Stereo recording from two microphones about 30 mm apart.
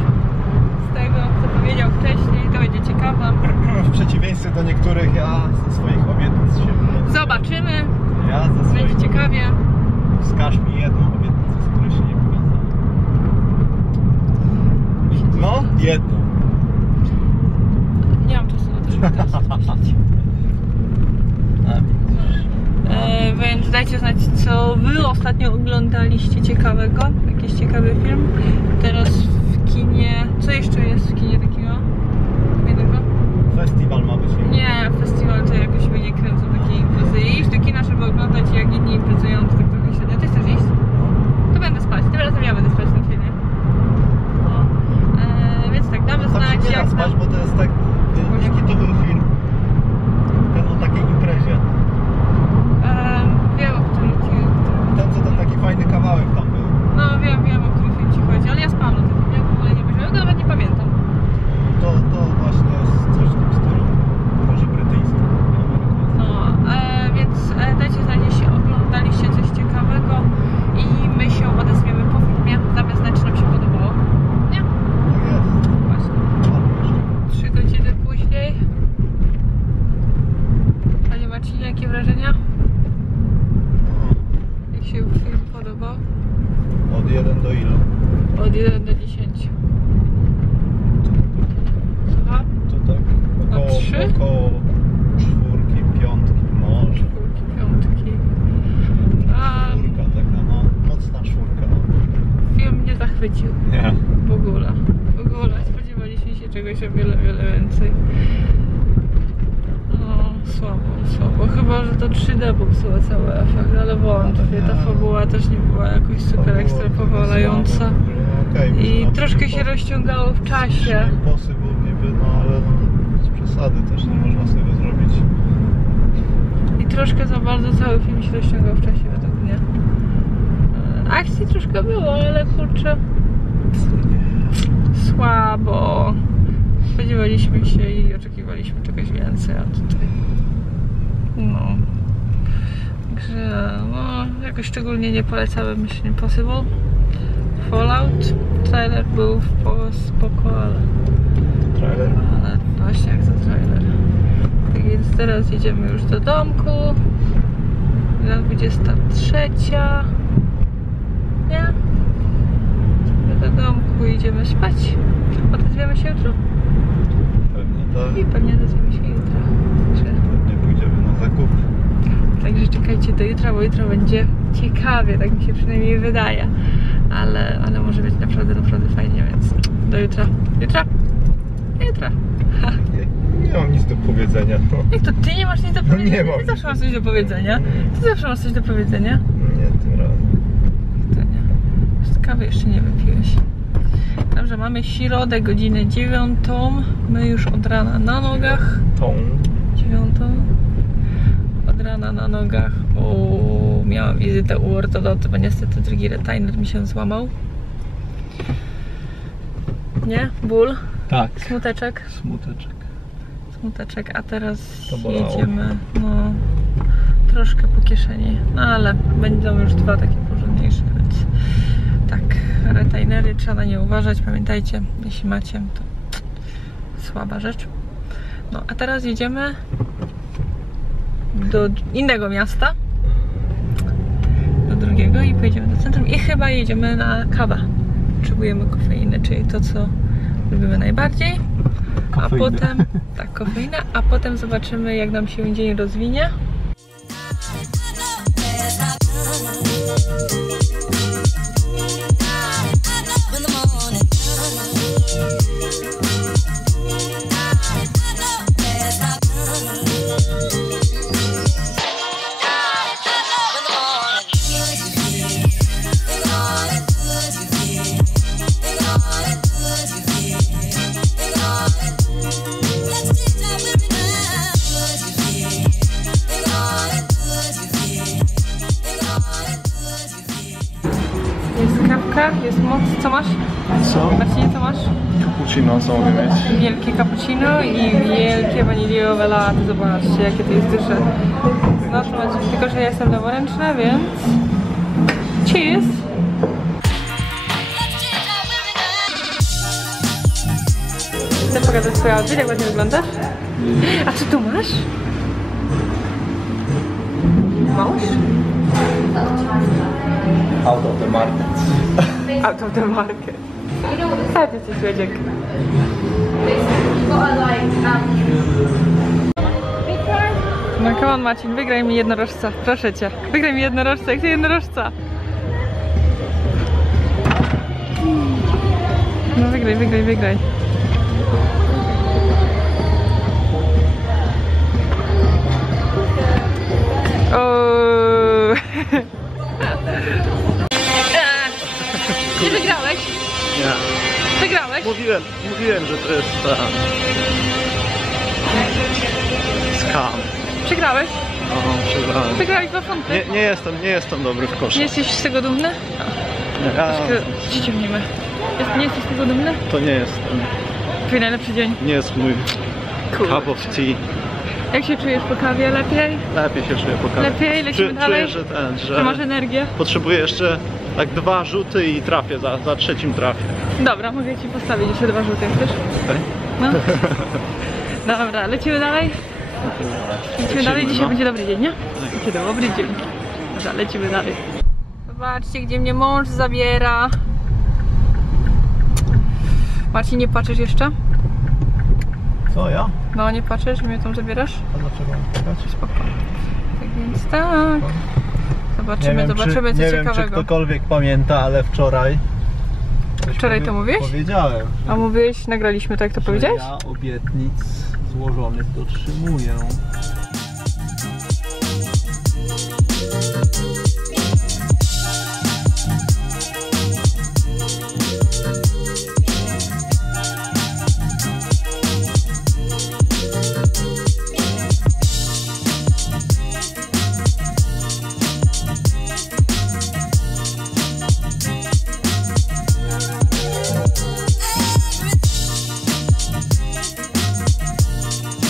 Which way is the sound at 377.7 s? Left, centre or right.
Centre.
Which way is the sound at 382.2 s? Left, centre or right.
Right.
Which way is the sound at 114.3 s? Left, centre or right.
Centre.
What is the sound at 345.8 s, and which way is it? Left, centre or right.
Speech, centre.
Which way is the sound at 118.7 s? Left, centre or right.
Centre.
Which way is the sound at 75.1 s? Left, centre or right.
Right.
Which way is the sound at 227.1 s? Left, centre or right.
Centre.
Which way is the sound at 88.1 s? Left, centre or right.
Centre.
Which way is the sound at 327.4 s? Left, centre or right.
Centre.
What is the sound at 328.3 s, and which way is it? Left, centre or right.
Music, left.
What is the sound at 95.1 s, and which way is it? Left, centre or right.
Vehicle, right.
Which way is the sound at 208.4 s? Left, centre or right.
Centre.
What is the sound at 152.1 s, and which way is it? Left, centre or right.
Speech, centre.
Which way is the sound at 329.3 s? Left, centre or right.
Centre.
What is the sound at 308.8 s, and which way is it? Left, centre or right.
Music, centre.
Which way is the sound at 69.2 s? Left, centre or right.
Centre.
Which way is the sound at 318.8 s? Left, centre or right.
Centre.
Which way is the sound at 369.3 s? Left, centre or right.
Centre.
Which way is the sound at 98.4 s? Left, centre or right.
Centre.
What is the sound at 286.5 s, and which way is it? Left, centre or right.
A woman's voice, centre.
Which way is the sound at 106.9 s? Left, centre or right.
Centre.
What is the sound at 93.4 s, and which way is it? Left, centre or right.
Vehicle, centre.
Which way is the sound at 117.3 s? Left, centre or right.
Centre.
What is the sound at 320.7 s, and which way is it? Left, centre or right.
Speech, centre.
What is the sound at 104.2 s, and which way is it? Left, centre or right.
Speech, centre.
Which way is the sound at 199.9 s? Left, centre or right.
Centre.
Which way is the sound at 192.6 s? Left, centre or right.
Centre.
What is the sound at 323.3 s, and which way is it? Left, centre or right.
Speech, centre.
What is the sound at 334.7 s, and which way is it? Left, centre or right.
Music, left.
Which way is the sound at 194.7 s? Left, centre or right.
Centre.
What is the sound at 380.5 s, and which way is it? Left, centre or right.
A man's voice, centre.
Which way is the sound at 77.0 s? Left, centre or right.
Centre.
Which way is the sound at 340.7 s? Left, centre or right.
Right.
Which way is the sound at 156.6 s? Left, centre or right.
Centre.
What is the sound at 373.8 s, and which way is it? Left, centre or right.
Speech, centre.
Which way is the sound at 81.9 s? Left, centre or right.
Centre.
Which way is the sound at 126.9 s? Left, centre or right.
Centre.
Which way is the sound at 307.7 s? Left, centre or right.
Left.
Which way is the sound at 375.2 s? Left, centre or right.
Centre.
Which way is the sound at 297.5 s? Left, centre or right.
Centre.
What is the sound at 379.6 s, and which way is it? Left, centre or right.
Speech, right.